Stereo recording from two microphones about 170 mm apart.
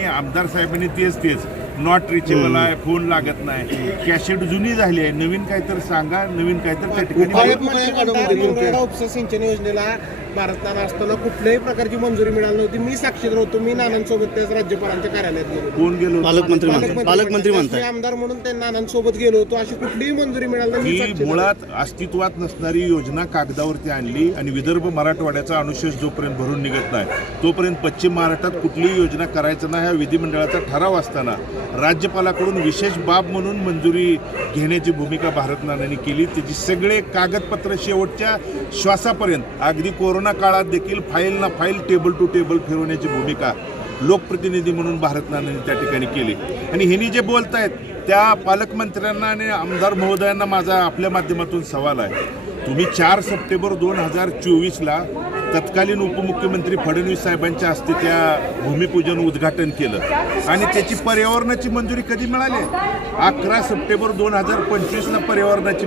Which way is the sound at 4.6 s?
25° left (ahead or behind).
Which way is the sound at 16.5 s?
65° right (ahead or behind).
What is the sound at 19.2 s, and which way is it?
A man's voice, 65° right (ahead or behind).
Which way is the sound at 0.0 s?
30° left (ahead or behind).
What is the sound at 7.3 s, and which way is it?
A man's voice, 50° right (ahead or behind).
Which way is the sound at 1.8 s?
30° left (ahead or behind).